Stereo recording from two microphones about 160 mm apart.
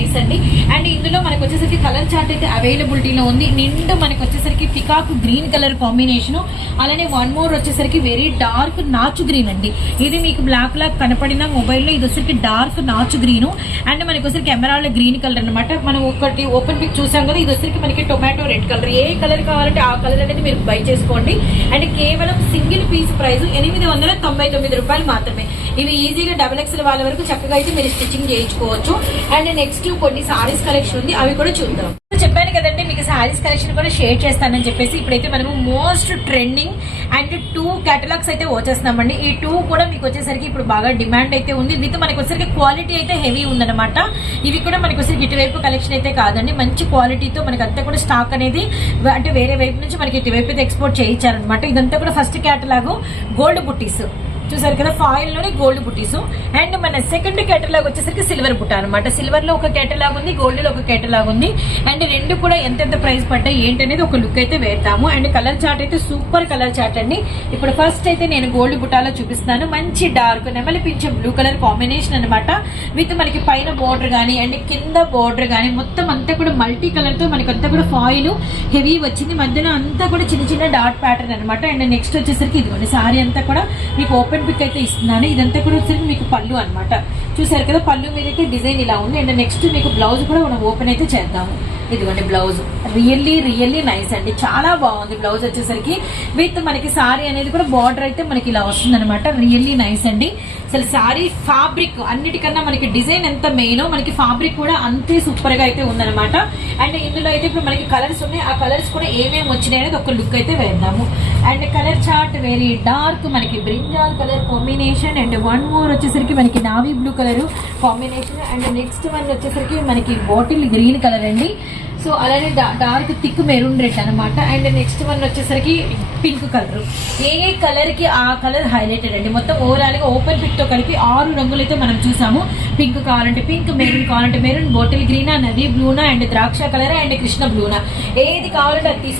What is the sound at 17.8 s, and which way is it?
A woman's voice, 15° right (ahead or behind).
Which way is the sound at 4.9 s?
20° right (ahead or behind).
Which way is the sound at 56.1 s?
10° right (ahead or behind).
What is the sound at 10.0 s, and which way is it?
A woman's voice, 10° right (ahead or behind).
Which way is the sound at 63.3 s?
5° right (ahead or behind).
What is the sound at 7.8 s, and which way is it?
A woman's voice, 20° right (ahead or behind).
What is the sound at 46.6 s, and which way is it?
A woman's voice, 5° right (ahead or behind).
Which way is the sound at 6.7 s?
35° right (ahead or behind).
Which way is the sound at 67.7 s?
Centre (ahead or behind).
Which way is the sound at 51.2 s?
5° right (ahead or behind).